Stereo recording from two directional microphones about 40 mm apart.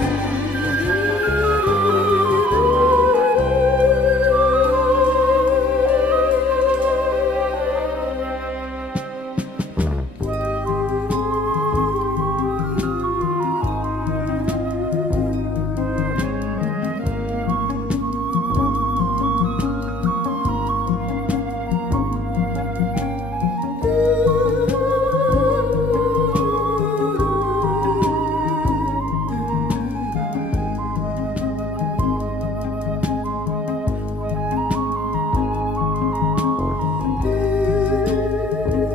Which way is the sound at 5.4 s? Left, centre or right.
Right.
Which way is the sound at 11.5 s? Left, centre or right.
Right.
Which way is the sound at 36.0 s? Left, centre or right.
Right.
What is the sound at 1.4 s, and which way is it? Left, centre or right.
Music, right.